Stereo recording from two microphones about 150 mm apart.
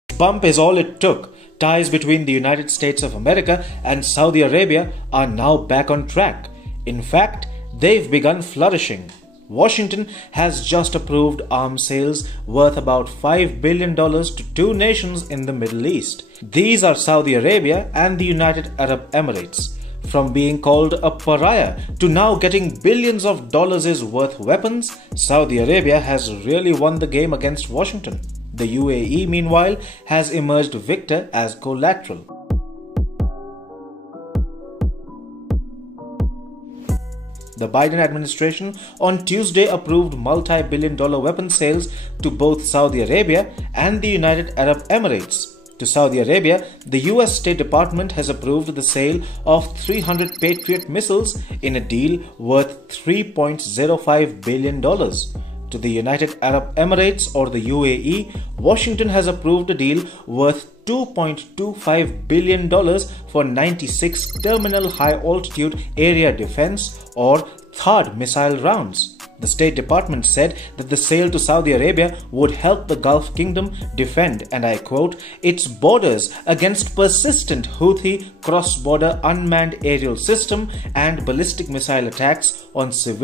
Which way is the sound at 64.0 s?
35° left (ahead or behind).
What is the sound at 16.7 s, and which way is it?
Speech, 55° left (ahead or behind).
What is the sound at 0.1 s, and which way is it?
Speech, 45° left (ahead or behind).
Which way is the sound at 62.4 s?
45° left (ahead or behind).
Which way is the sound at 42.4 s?
40° left (ahead or behind).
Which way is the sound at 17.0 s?
40° left (ahead or behind).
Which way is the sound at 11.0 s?
40° left (ahead or behind).